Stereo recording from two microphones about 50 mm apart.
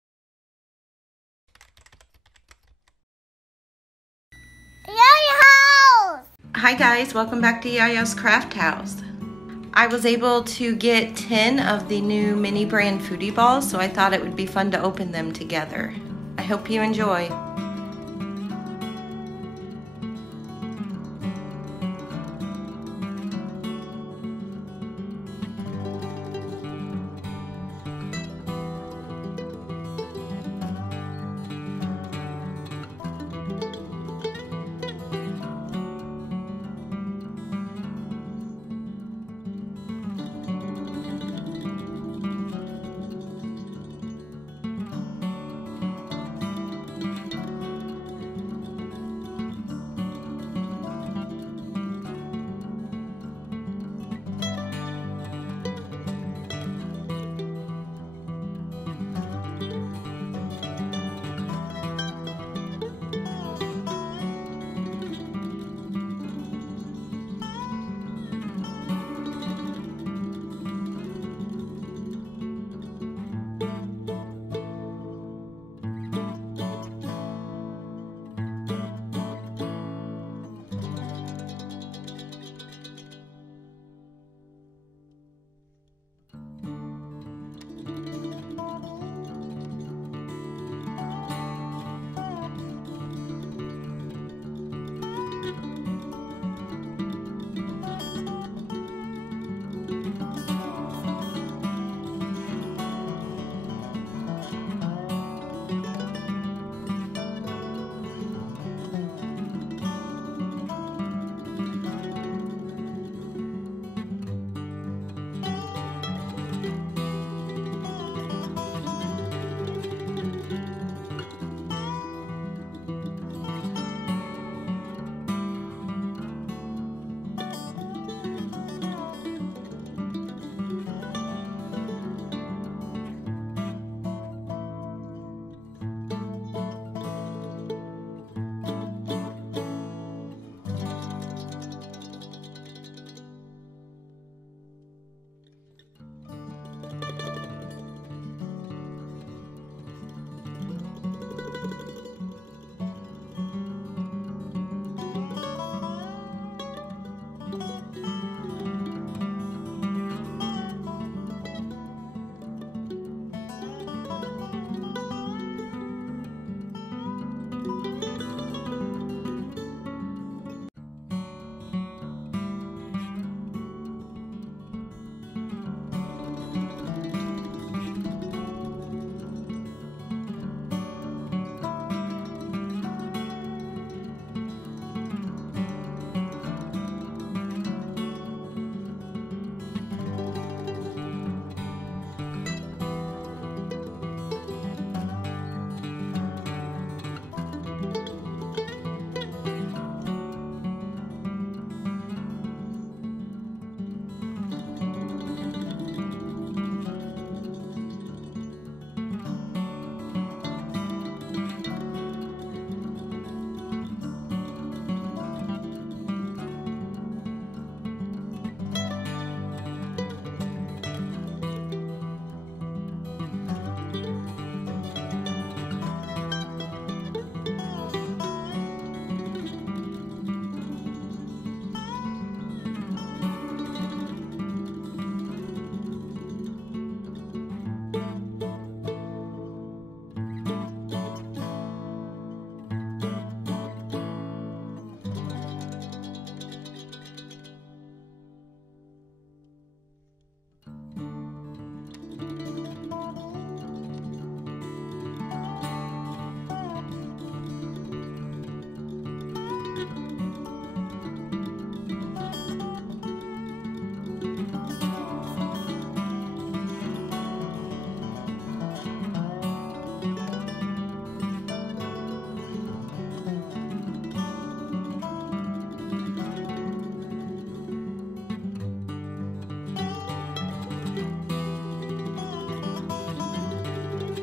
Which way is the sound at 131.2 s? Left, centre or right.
Left.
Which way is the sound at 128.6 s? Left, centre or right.
Left.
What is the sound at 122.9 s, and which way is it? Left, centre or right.
Music, left.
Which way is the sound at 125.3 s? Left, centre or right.
Left.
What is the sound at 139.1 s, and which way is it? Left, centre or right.
Music, left.